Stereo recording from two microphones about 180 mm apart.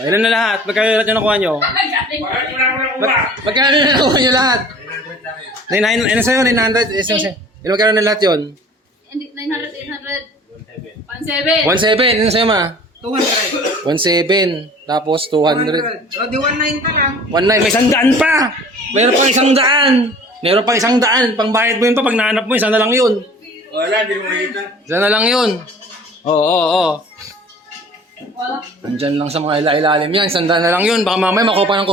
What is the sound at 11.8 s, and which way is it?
Speech, 30° right (ahead or behind).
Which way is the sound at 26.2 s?
20° left (ahead or behind).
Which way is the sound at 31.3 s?
30° right (ahead or behind).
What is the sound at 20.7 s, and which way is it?
Speech, 20° right (ahead or behind).